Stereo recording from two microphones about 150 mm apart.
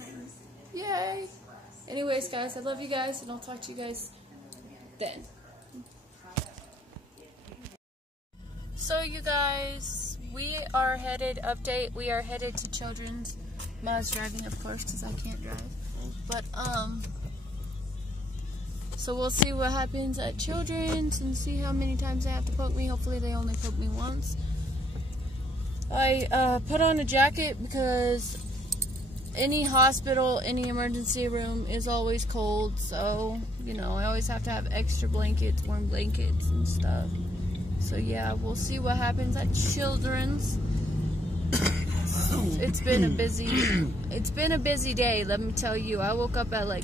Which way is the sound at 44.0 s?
15° right (ahead or behind).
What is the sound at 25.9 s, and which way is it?
Speech, 15° right (ahead or behind).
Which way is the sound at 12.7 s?
30° right (ahead or behind).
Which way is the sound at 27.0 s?
15° right (ahead or behind).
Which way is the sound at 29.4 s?
20° right (ahead or behind).